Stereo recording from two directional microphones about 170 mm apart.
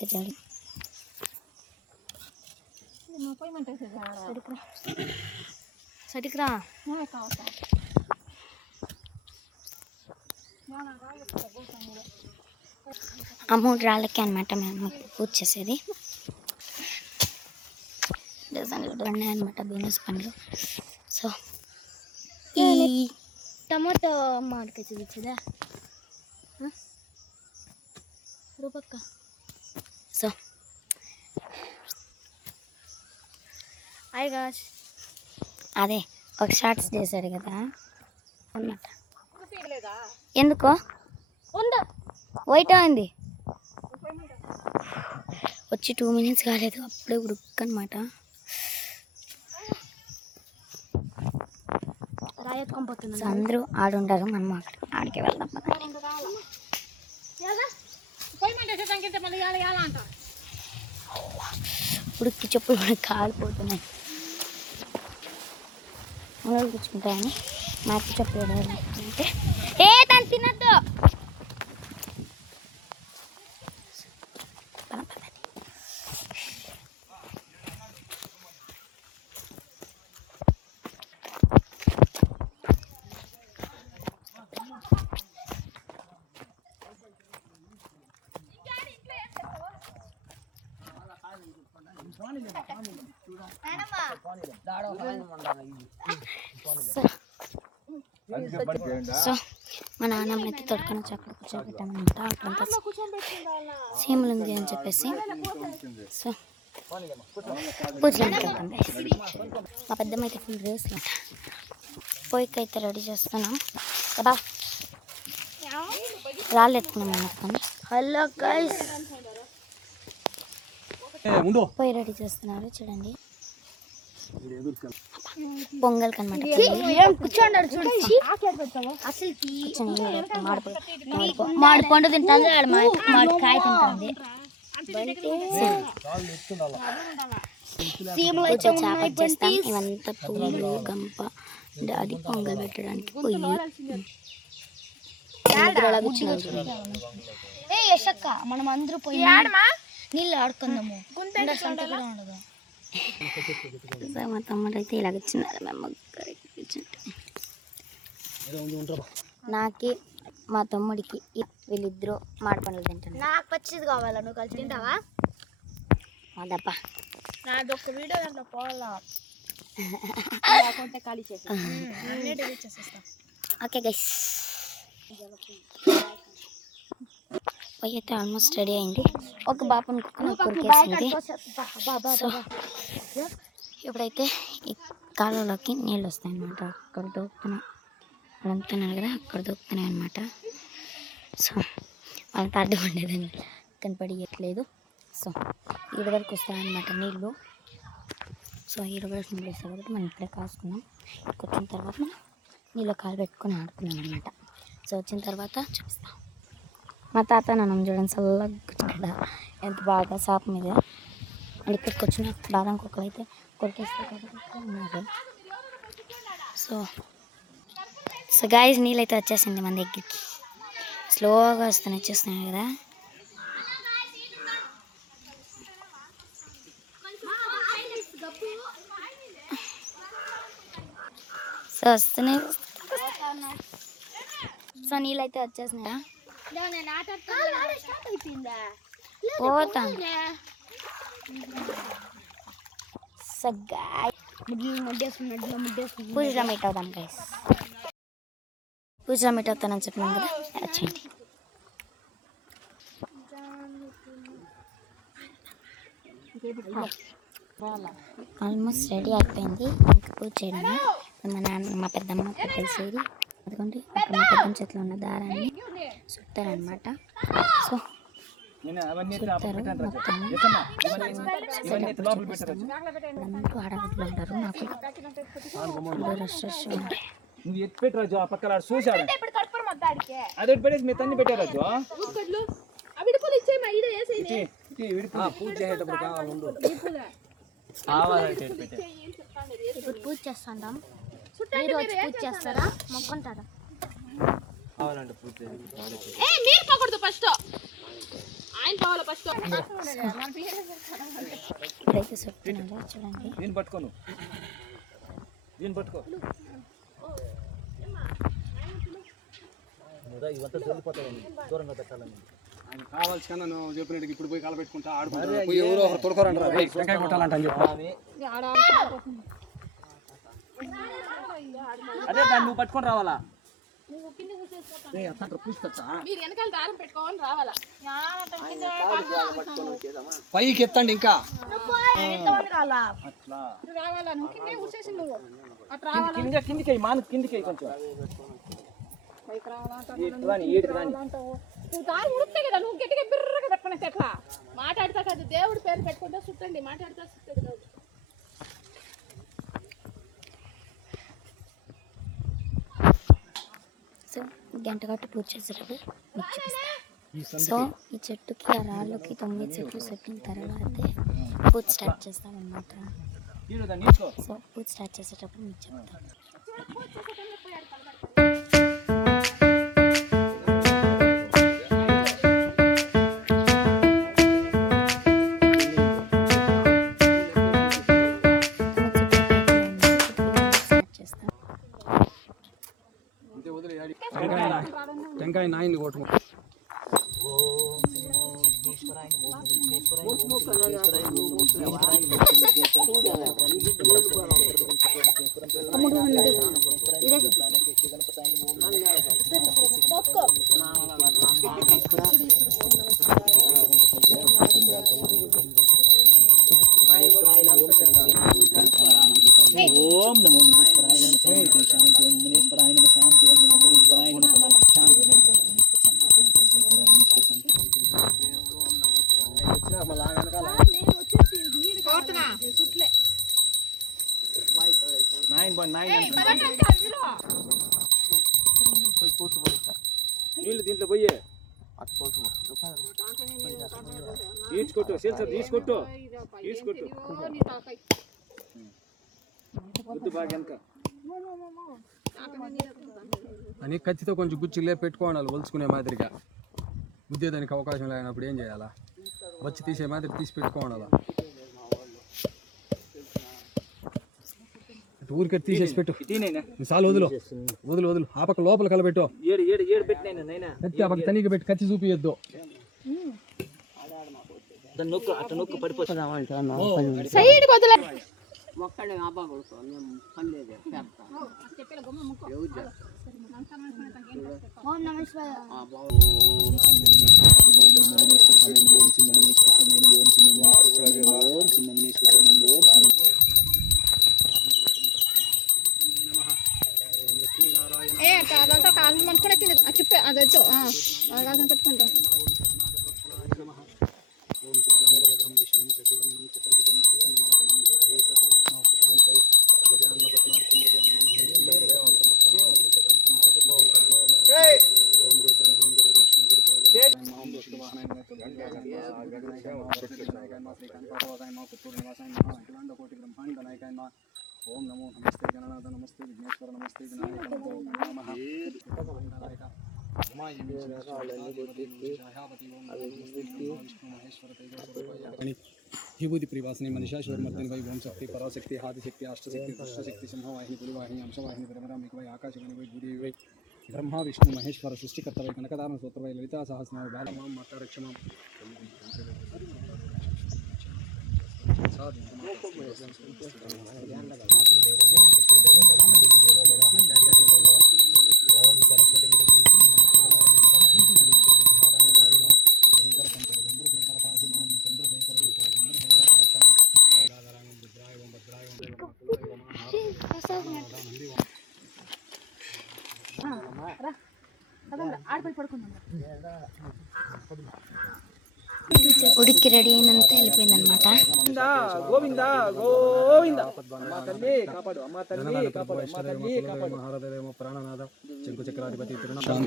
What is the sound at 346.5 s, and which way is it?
A woman's voice, 75° right (ahead or behind).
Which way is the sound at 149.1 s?
20° right (ahead or behind).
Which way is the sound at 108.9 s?
65° right (ahead or behind).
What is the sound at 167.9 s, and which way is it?
Speech, 60° right (ahead or behind).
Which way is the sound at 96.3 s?
10° right (ahead or behind).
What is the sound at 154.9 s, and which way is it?
Speech, 10° right (ahead or behind).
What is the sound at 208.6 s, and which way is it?
A woman's voice, 20° right (ahead or behind).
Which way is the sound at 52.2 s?
35° right (ahead or behind).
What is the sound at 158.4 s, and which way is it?
Speech, 45° left (ahead or behind).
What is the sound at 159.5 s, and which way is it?
Speech, 15° right (ahead or behind).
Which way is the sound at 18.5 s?
10° right (ahead or behind).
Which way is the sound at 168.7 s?
25° right (ahead or behind).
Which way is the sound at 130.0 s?
30° left (ahead or behind).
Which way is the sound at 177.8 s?
Centre (ahead or behind).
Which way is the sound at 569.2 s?
Centre (ahead or behind).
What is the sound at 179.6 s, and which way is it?
Speech, 20° right (ahead or behind).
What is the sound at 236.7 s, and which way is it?
Speech, 65° left (ahead or behind).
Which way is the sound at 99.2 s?
Centre (ahead or behind).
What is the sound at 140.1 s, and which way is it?
Speech, 10° right (ahead or behind).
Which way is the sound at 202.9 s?
15° right (ahead or behind).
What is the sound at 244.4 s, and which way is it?
Speech, 45° left (ahead or behind).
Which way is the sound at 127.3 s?
55° right (ahead or behind).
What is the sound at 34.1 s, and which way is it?
Speech, 5° right (ahead or behind).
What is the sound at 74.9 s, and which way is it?
Dog, 5° right (ahead or behind).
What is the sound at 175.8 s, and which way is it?
Dog, 20° right (ahead or behind).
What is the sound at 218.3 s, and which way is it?
A child's voice, 5° right (ahead or behind).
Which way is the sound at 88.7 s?
40° right (ahead or behind).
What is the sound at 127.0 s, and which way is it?
Speech, 40° right (ahead or behind).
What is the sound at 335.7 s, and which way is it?
Speech, 20° right (ahead or behind).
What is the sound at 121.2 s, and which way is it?
Speech, 55° right (ahead or behind).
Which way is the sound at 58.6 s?
65° right (ahead or behind).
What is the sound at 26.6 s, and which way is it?
A child's voice, 40° left (ahead or behind).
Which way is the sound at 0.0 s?
15° right (ahead or behind).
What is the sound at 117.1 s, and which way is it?
Speech, 20° left (ahead or behind).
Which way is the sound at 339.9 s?
15° right (ahead or behind).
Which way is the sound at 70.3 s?
45° right (ahead or behind).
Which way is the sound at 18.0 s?
10° right (ahead or behind).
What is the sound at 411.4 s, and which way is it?
Bell, 70° right (ahead or behind).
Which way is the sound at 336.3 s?
10° right (ahead or behind).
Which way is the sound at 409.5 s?
50° right (ahead or behind).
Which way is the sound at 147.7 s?
55° right (ahead or behind).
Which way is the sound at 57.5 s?
65° left (ahead or behind).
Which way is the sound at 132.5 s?
40° left (ahead or behind).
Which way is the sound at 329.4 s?
55° right (ahead or behind).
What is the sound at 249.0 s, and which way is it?
Speech, 5° right (ahead or behind).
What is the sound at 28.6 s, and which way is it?
Speech, 35° left (ahead or behind).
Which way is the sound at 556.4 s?
85° right.